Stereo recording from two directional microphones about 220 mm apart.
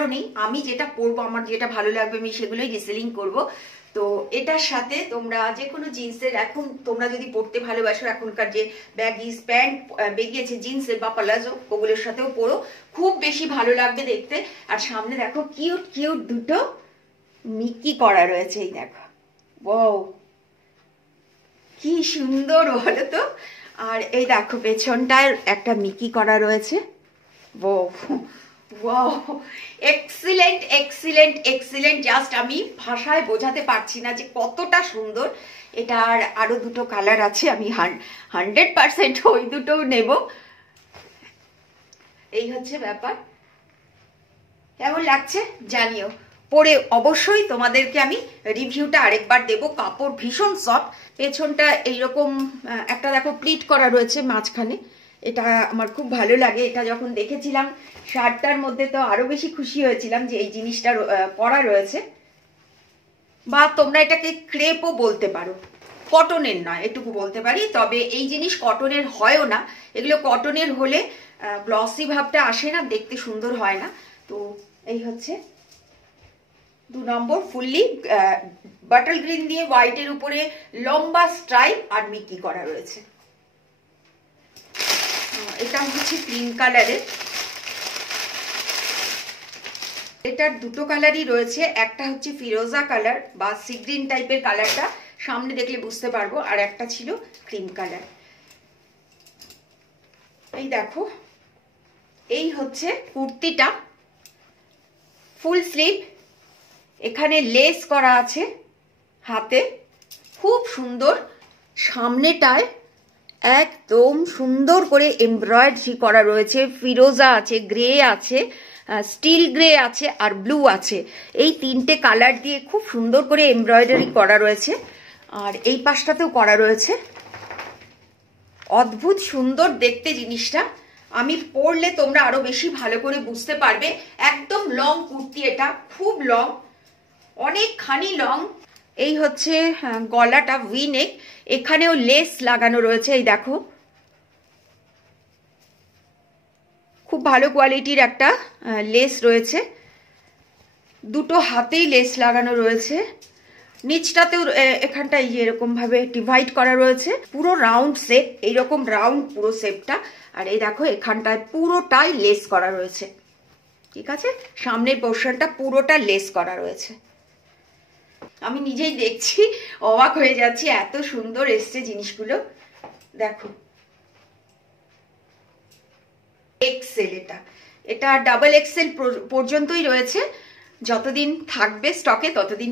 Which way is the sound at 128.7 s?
10° left (ahead or behind).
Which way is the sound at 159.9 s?
Centre (ahead or behind).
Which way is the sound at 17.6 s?
10° right (ahead or behind).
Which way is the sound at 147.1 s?
5° left (ahead or behind).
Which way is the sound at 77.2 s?
Centre (ahead or behind).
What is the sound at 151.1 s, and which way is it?
Speech, 5° left (ahead or behind).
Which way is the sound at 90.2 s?
Centre (ahead or behind).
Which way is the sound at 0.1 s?
10° left (ahead or behind).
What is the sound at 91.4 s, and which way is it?
A woman's voice, centre (ahead or behind).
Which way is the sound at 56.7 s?
5° left (ahead or behind).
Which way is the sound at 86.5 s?
Centre (ahead or behind).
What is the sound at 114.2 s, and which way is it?
Speech, 15° right (ahead or behind).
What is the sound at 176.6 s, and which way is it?
Speech, 5° left (ahead or behind).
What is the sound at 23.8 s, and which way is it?
A woman's voice, centre (ahead or behind).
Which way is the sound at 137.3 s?
5° left (ahead or behind).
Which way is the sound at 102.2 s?
Centre (ahead or behind).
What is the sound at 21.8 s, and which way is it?
A woman's voice, 5° left (ahead or behind).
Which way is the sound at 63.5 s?
5° left (ahead or behind).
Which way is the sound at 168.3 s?
Centre (ahead or behind).